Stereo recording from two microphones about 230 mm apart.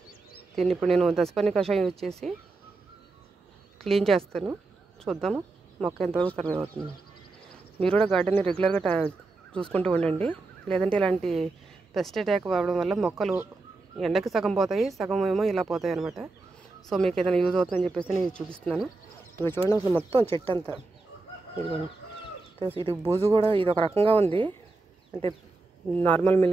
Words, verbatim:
దీన్ని ఇప్పుడు నేను దశపర్ణి కషాయం యూజ్ చేసి క్లీన్ చేస్తాను. చూద్దాము మొక్క ఎంతవరకు సర్వే అవుతుంది. మీరు కూడా గార్డెన్ని రెగ్యులర్గా చూసుకుంటూ ఉండండి. లేదంటే ఇలాంటి పెస్ట్ అటాక్ అవ్వడం వల్ల మొక్కలు ఎండకి సగం పోతాయి, సగం ఏమో ఇలా పోతాయి అనమాట. సో మీకు ఏదైనా యూజ్ అవుతుందని చెప్పేసి నేను చూపిస్తున్నాను. ఇవి చూడండి అసలు మొత్తం చెట్టు అంతా ఇదిగోండి. ఇది బూజు కూడా ఇది ఒక రకంగా ఉంది, అంటే నార్మల్ మిల్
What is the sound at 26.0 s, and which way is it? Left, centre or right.
Speech, centre.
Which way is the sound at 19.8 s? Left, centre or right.
Centre.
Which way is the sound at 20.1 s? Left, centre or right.
Centre.